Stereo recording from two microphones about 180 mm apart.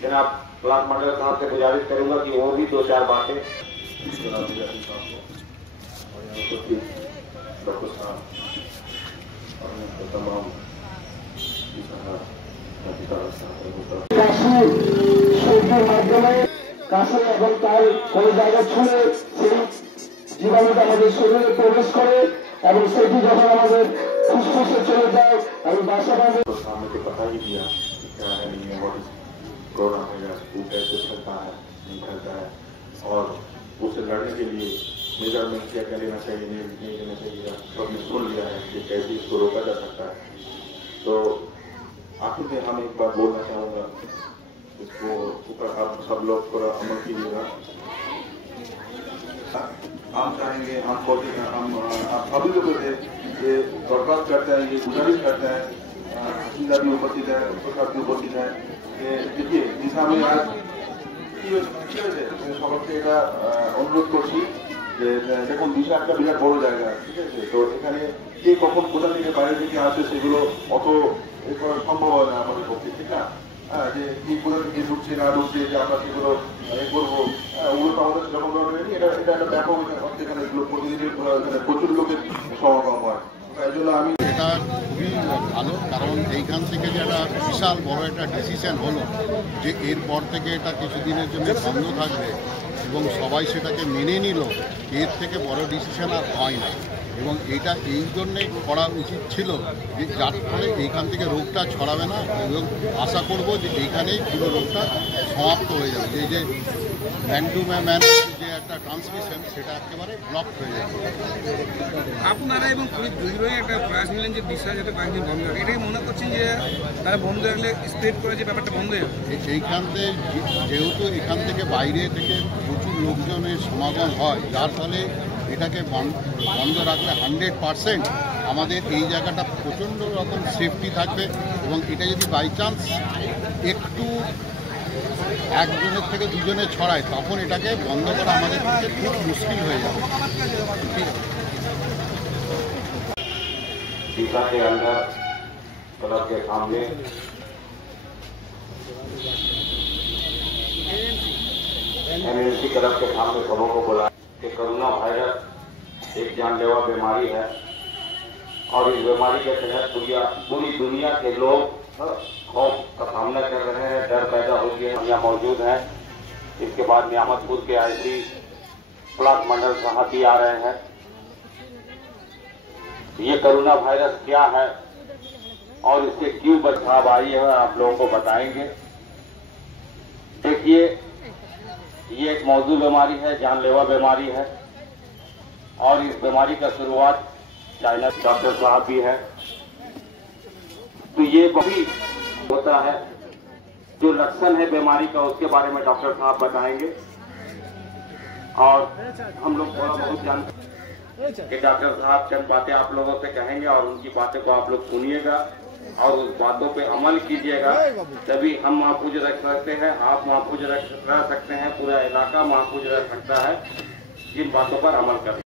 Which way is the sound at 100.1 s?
Centre (ahead or behind).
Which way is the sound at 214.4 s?
70° right (ahead or behind).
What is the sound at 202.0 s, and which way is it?
A man's voice, 65° right (ahead or behind).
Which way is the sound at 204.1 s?
65° right (ahead or behind).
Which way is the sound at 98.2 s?
Centre (ahead or behind).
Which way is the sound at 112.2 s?
75° right (ahead or behind).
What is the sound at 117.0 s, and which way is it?
Speech, 65° right (ahead or behind).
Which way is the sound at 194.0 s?
50° right (ahead or behind).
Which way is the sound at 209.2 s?
65° right (ahead or behind).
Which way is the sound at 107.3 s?
Centre (ahead or behind).